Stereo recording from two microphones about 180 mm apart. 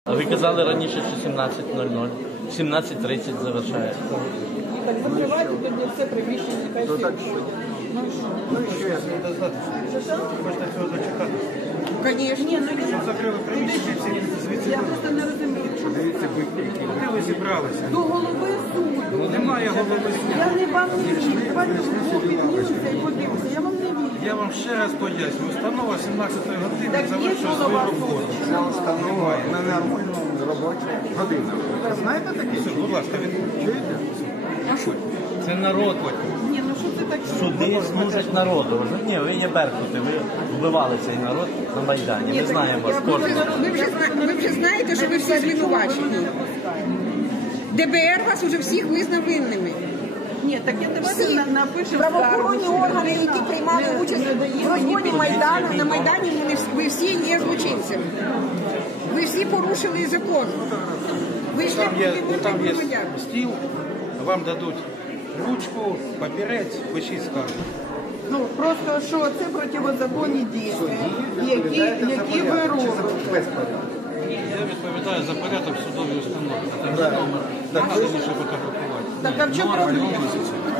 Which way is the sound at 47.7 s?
60° left (ahead or behind).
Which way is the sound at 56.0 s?
40° left (ahead or behind).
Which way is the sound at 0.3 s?
5° left (ahead or behind).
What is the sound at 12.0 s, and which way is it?
A woman's voice, 65° left (ahead or behind).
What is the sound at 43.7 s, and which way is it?
Speech, 60° left (ahead or behind).